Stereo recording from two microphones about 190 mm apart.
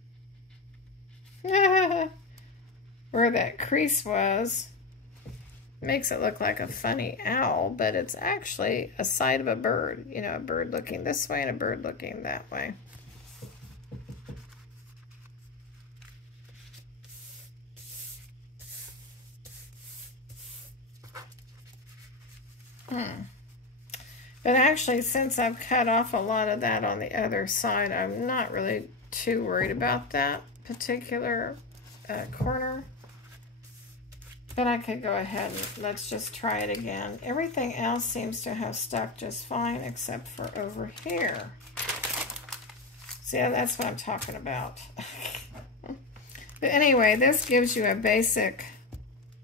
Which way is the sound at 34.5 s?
35° left (ahead or behind).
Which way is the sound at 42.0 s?
5° right (ahead or behind).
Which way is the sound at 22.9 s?
35° left (ahead or behind).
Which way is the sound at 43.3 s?
40° left (ahead or behind).